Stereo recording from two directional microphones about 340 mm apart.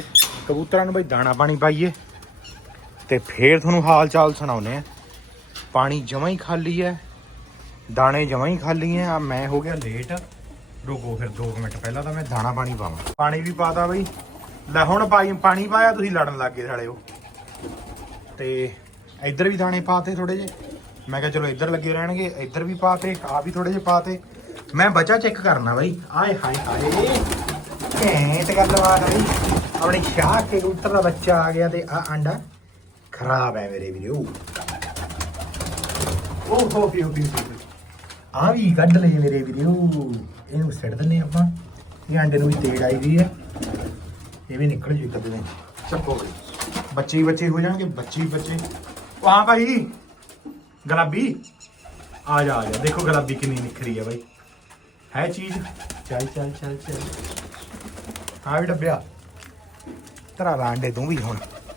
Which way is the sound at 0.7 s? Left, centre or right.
Centre.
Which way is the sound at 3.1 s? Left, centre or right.
Centre.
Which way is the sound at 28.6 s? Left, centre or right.
Centre.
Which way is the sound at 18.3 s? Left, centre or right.
Centre.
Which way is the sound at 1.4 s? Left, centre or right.
Centre.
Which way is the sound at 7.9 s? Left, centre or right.
Centre.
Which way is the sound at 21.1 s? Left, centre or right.
Centre.